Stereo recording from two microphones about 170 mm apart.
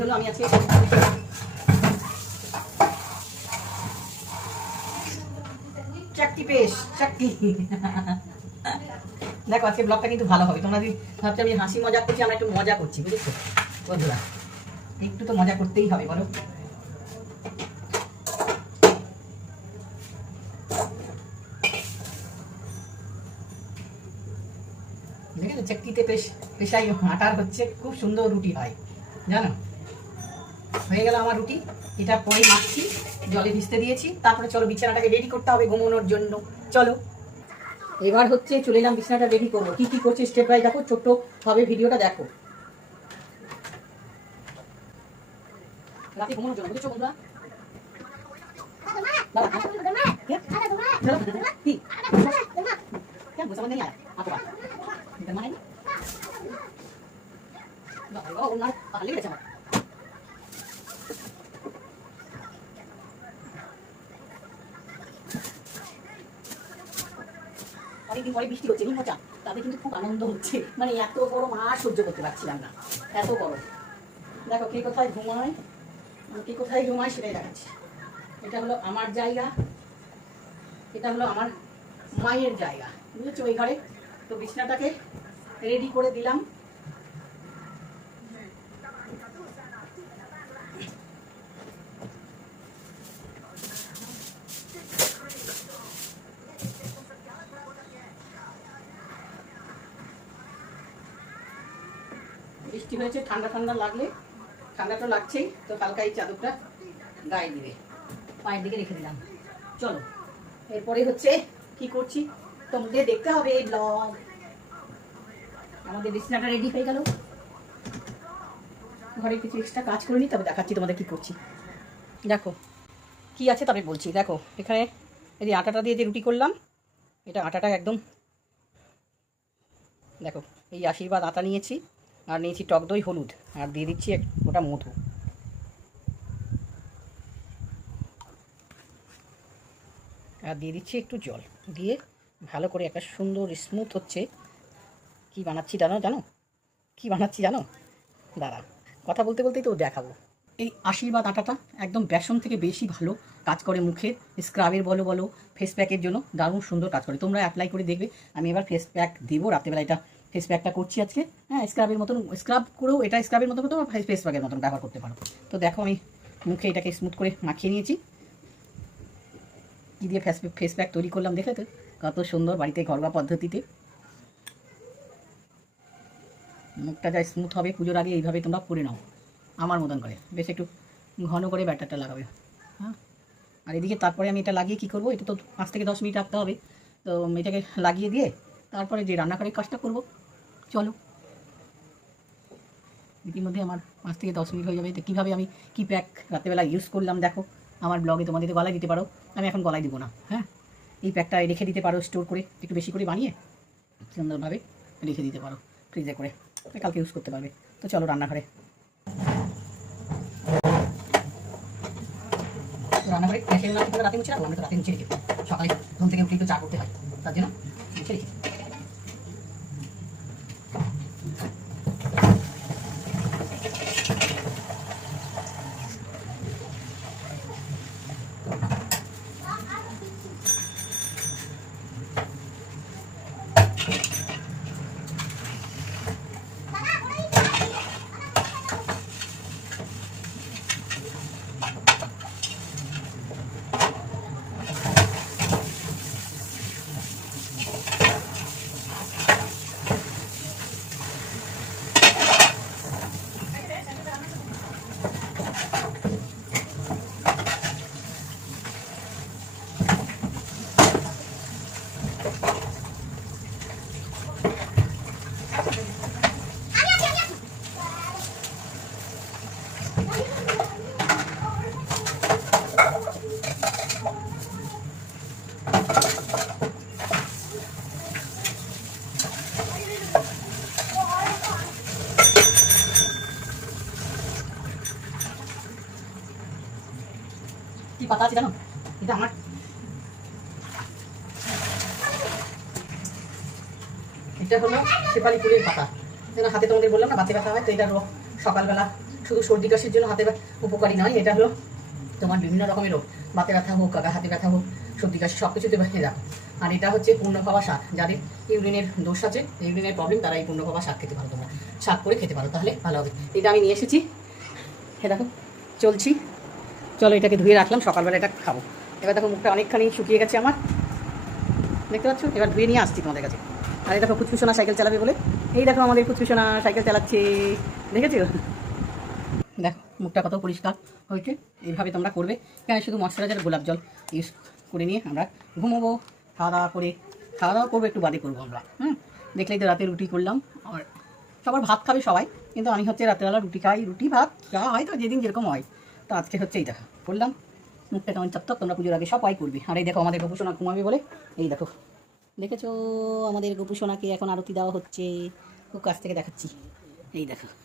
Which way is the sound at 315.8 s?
Centre (ahead or behind).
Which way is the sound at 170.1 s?
5° left (ahead or behind).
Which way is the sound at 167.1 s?
10° left (ahead or behind).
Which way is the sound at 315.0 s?
10° right (ahead or behind).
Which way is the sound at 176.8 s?
Centre (ahead or behind).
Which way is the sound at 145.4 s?
5° left (ahead or behind).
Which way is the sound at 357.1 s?
65° right (ahead or behind).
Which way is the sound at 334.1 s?
Centre (ahead or behind).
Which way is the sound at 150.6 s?
Centre (ahead or behind).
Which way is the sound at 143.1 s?
Centre (ahead or behind).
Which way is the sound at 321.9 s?
5° left (ahead or behind).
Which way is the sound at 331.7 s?
5° left (ahead or behind).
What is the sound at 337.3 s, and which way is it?
Speech, centre (ahead or behind).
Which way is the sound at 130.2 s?
Centre (ahead or behind).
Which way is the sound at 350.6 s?
25° right (ahead or behind).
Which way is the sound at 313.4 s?
Centre (ahead or behind).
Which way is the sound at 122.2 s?
Centre (ahead or behind).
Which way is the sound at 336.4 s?
15° right (ahead or behind).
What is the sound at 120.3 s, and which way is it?
Speech, centre (ahead or behind).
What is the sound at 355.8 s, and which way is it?
A woman's voice, 55° right (ahead or behind).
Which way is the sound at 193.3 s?
5° left (ahead or behind).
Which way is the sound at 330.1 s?
Centre (ahead or behind).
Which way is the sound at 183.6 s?
Centre (ahead or behind).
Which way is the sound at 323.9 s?
15° right (ahead or behind).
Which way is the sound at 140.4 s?
5° right (ahead or behind).